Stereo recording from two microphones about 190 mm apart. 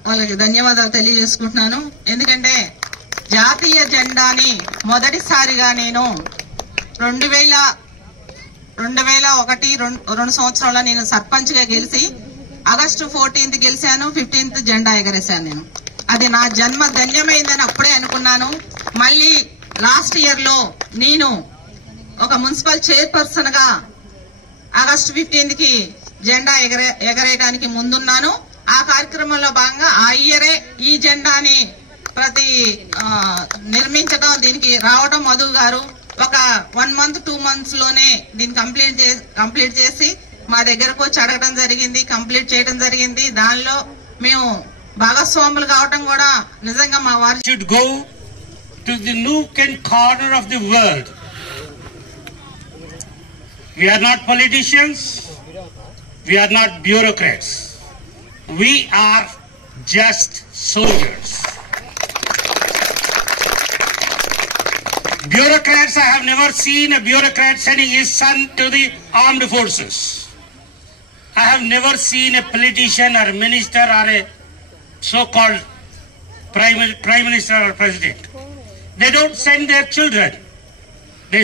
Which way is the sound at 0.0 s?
90° left.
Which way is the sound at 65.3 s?
55° left (ahead or behind).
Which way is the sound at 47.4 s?
55° left (ahead or behind).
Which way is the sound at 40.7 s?
80° left.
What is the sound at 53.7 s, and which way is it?
A man's voice, 55° left (ahead or behind).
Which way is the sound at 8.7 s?
75° left (ahead or behind).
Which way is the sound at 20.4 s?
80° left.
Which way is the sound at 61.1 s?
55° left (ahead or behind).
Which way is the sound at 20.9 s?
85° left.